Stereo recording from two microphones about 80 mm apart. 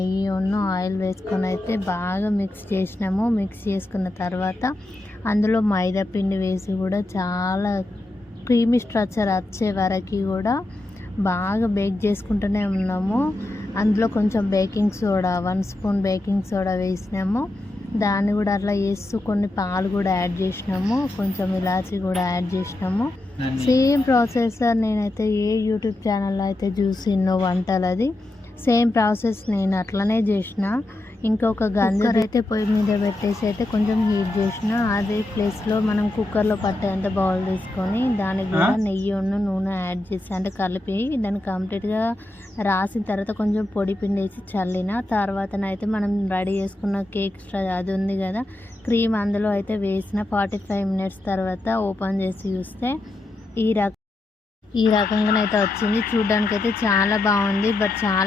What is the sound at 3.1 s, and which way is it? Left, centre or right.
A woman's voice, centre.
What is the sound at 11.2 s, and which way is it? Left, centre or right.
Speech, left.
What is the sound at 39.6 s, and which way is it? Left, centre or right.
Speech, left.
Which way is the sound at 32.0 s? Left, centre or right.
Left.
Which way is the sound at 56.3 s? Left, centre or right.
Left.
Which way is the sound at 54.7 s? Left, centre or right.
Left.